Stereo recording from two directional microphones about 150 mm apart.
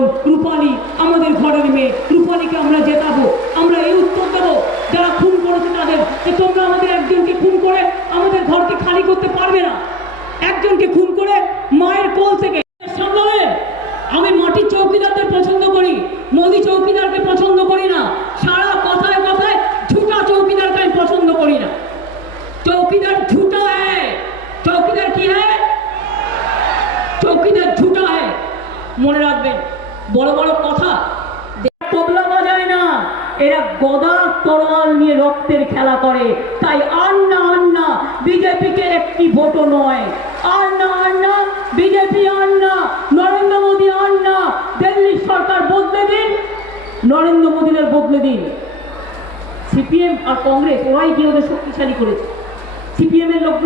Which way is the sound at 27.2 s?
60° right (ahead or behind).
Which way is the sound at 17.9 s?
70° right (ahead or behind).